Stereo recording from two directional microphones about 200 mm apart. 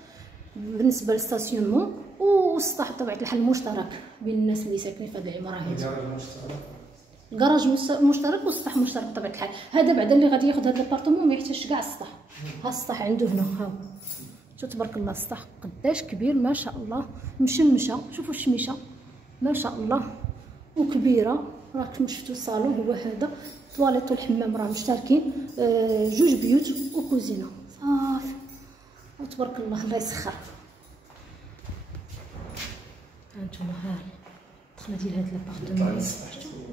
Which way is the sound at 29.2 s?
25° right (ahead or behind).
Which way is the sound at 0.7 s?
15° right (ahead or behind).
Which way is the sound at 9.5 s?
25° right (ahead or behind).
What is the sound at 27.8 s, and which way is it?
Music, 15° right (ahead or behind).